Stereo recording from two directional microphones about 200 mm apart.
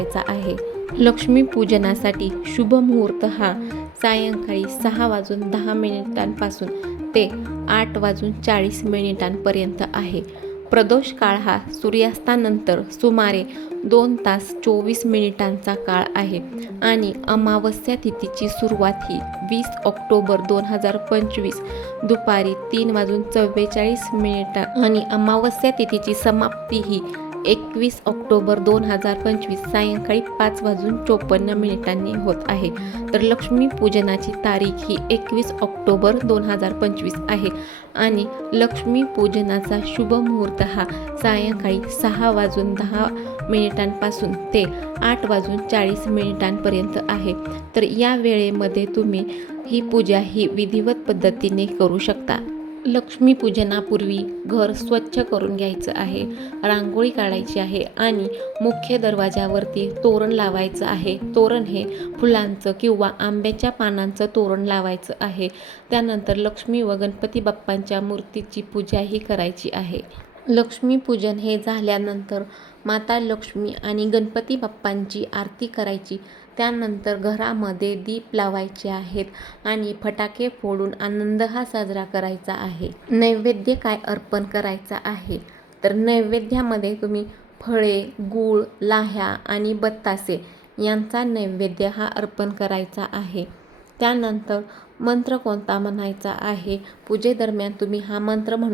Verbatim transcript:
आहे. लक्ष्मी पूजनासाठी शुभ मुहूर्त हा सायंकाळी सहा वाजून दहा मिनिटांपासून ते आठ वाजून चाळीस मिनिटांपर्यंत आहे. प्रदोष काळ हा सूर्यास्तानंतर सुमारे दोन तास चोवीस मिनिटांचा काळ आहे आणि अमावस्या तिथीची सुरुवात ही वीस ऑक्टोबर दोन हजार पंचवीस दुपारी तीन वाजून चव्वेचाळीस मिनिटा आणि अमावस्या तिथीची समाप्ती ही एकवीस ऑक्टोबर दोन हजार पंचवीस सायंकाळी पाच वाजून चोपन्न मिनिटांनी होत आहे. तर लक्ष्मी पूजनाची तारीख ही एकवीस ऑक्टोबर दोन हजार पंचवीस आहे आणि लक्ष्मी पूजनाचा शुभ मुहूर्त हा सायंकाळी सहा वाजून दहा मिनिटांपासून ते आठ वाजून चाळीस मिनिटांपर्यंत आहे. तर या वेळेमध्ये तुम्ही ही पूजा ही विधिवत पद्धतीने करू शकता. लक्ष्मी पूजनापूर्वी घर स्वच्छ करून घ्यायचं आहे, रांगोळी काढायची आहे आणि मुख्य दरवाजावरती तोरण लावायचं आहे. तोरण हे फुलांचं किंवा आंब्याच्या पानांचं तोरण लावायचं आहे. त्यानंतर लक्ष्मी व गणपती बाप्पांच्या मूर्तीची पूजाही करायची आहे. लक्ष्मी पूजन हे झाल्यानंतर माता लक्ष्मी आणि गणपती बाप्पांची आरती करायची. त्यानंतर घरामध्ये दीप लावायचे आहेत आणि फटाके फोडून आनंद हा साजरा करायचा आहे. नैवेद्य काय अर्पण करायचा आहे, तर नैवेद्यामध्ये तुम्ही फळे, गूळ, लाह्या आणि बत्तासे यांचा नैवेद्य हा अर्पण करायचा आहे. त्यानंतर मंत्र कोणता म्हणायचा आहे, पूजेदरम्यान तुम्ही हा मंत्र म्हणू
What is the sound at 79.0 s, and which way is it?
A woman's voice, 25° right (ahead or behind).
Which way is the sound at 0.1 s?
30° right (ahead or behind).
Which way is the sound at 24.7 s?
30° right (ahead or behind).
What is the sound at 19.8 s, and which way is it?
A woman's voice, 45° right (ahead or behind).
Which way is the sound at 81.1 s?
10° right (ahead or behind).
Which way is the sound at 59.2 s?
35° right (ahead or behind).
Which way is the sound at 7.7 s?
40° right (ahead or behind).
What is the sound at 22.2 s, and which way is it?
A woman's voice, 45° right (ahead or behind).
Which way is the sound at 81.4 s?
20° right (ahead or behind).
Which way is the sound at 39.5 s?
45° right (ahead or behind).